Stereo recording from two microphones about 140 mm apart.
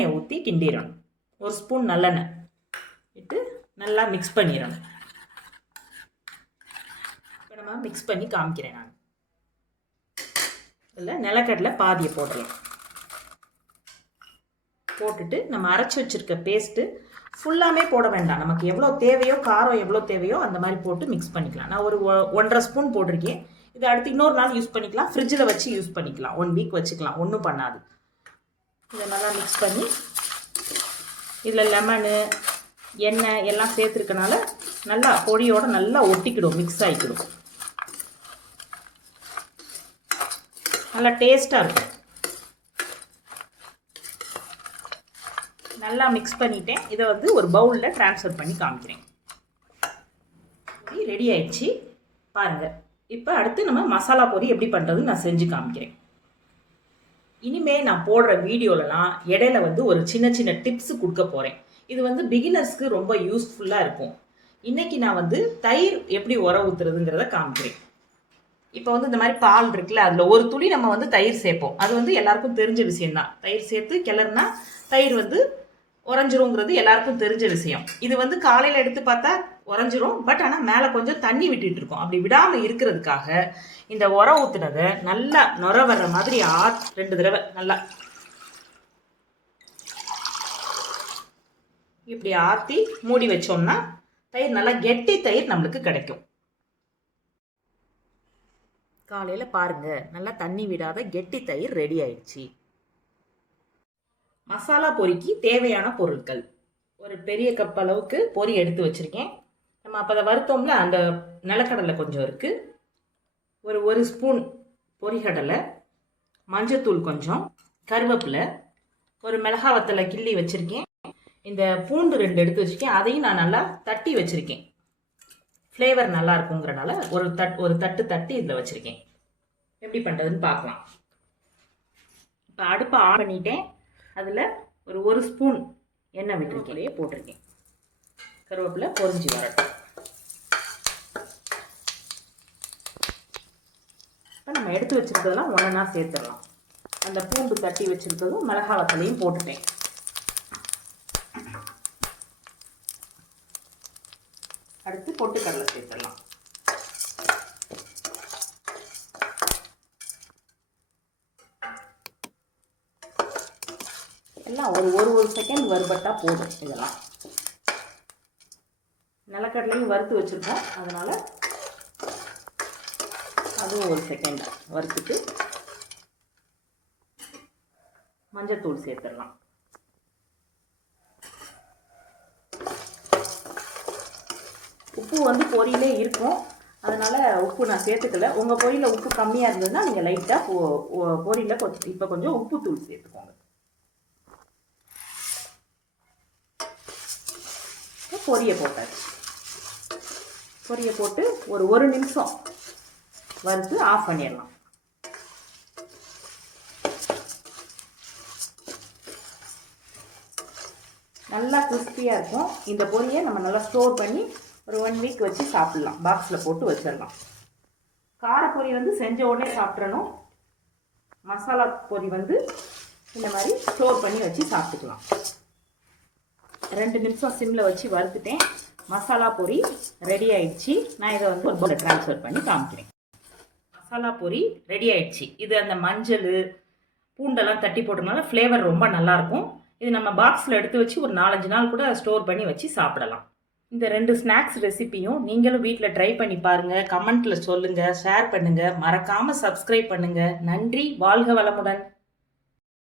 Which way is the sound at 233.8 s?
30° right (ahead or behind).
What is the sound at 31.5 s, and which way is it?
Speech, 40° right (ahead or behind).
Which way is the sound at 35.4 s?
40° right (ahead or behind).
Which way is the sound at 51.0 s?
40° right (ahead or behind).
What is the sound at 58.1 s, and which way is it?
A woman's voice, 45° right (ahead or behind).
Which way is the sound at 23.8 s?
40° right (ahead or behind).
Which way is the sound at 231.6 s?
50° right (ahead or behind).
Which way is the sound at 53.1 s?
40° right (ahead or behind).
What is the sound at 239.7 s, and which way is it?
A woman's voice, 35° right (ahead or behind).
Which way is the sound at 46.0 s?
30° right (ahead or behind).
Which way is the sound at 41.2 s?
35° right (ahead or behind).